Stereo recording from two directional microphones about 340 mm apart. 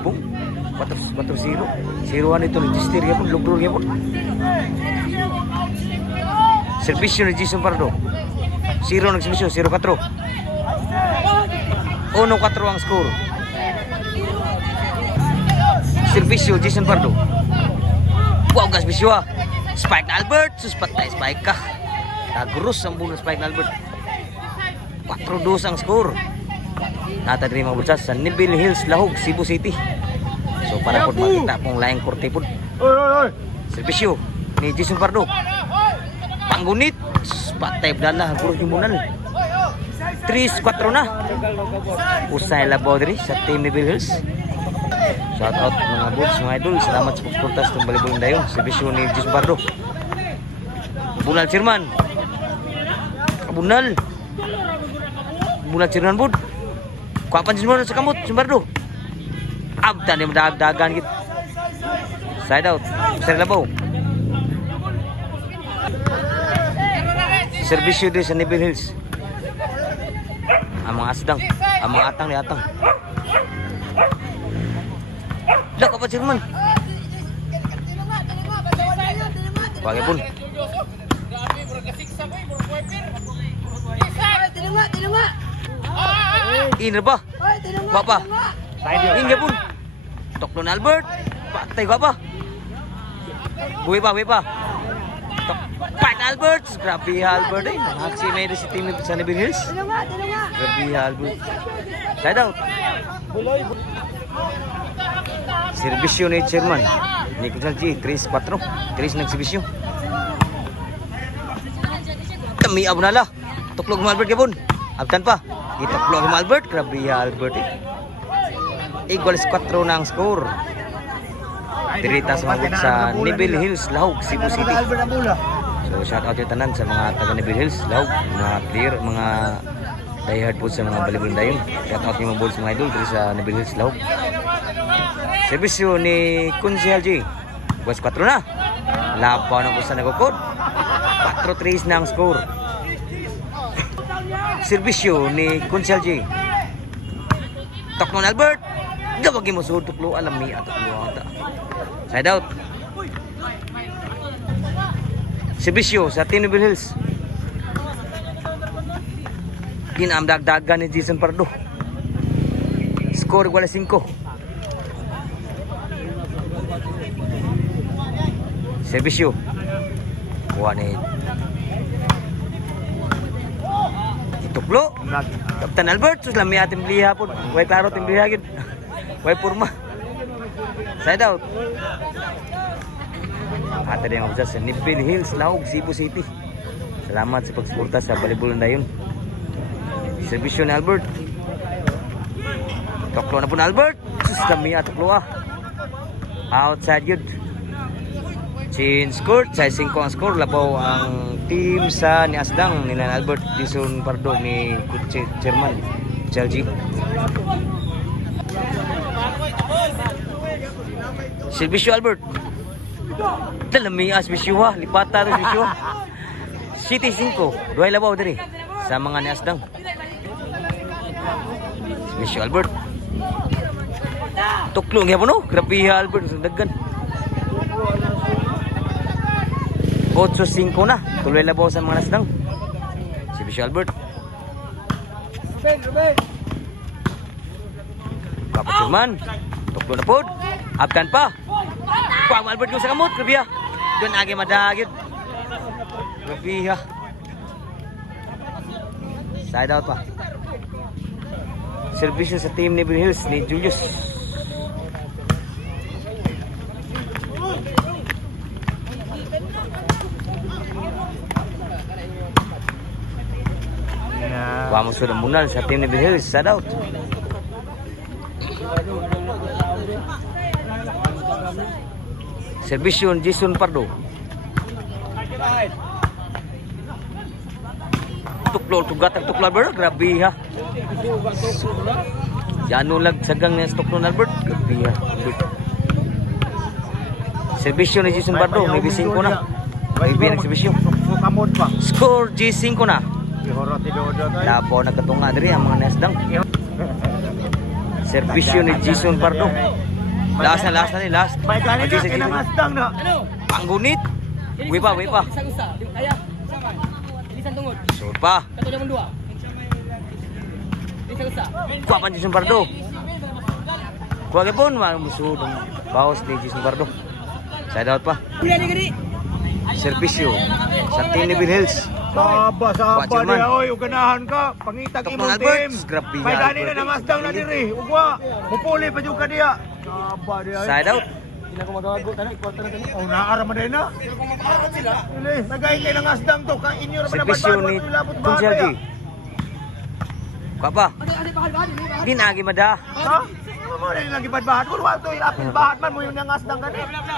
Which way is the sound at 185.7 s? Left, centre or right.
Centre.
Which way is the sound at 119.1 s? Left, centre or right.
Centre.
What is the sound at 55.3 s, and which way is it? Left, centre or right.
Speech, centre.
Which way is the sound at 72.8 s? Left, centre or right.
Right.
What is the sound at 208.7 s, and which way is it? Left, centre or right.
Vehicle, centre.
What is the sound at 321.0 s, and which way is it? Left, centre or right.
Speech, right.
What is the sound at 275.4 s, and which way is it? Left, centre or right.
Basketball bounce, right.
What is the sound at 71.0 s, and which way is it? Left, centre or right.
Speech, centre.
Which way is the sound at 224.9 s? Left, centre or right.
Centre.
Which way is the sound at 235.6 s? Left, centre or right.
Centre.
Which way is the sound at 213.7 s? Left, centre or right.
Centre.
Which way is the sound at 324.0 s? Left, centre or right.
Centre.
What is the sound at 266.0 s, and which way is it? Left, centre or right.
Speech, centre.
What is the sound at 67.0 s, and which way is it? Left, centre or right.
Vehicle, centre.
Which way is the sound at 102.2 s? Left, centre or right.
Centre.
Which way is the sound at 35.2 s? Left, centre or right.
Centre.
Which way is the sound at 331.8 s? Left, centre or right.
Centre.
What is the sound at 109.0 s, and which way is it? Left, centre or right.
Speech, centre.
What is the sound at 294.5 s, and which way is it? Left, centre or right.
Speech, centre.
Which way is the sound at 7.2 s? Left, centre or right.
Centre.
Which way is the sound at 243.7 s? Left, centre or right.
Centre.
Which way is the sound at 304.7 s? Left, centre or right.
Centre.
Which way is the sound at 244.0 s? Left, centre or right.
Centre.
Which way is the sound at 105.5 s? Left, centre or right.
Centre.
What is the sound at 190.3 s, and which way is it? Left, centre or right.
Speech, centre.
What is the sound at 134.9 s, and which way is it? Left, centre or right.
Hubbub, centre.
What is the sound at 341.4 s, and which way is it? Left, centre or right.
A man's voice, centre.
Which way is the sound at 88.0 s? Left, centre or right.
Centre.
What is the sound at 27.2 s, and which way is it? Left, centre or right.
Speech, centre.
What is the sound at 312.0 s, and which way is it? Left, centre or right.
A man's voice, centre.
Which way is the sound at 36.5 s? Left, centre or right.
Centre.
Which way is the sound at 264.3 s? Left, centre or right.
Centre.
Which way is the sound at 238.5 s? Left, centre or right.
Centre.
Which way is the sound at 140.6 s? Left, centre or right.
Centre.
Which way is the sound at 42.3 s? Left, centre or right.
Centre.